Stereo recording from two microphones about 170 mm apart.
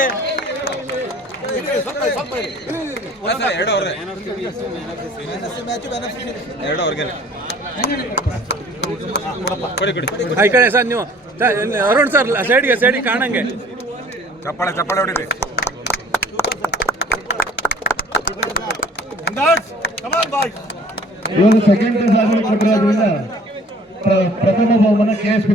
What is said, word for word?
ಎರಡು ಅವ್ರಿಗೆ ಕೊಡಿ ಕೊಡಿ ಈ ಕಡೆ ಸರ್ ನೀವು ಅರುಣ್ ಸರ್ ಸೈಡ್ಗೆ ಸೈಡಿಗೆ ಕಾಣಂಗೆ ಚಪ್ಪಾಳೆ ಚಪ್ಪಾಳೆ ಹೊಡಿರಿ ಸೆಕೆಂಡ್ ಪ್ರಥಮ ಬಹುಮಾನ ಕೆ ಎಸ್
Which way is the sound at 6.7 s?
90° left.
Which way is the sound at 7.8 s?
75° left (ahead or behind).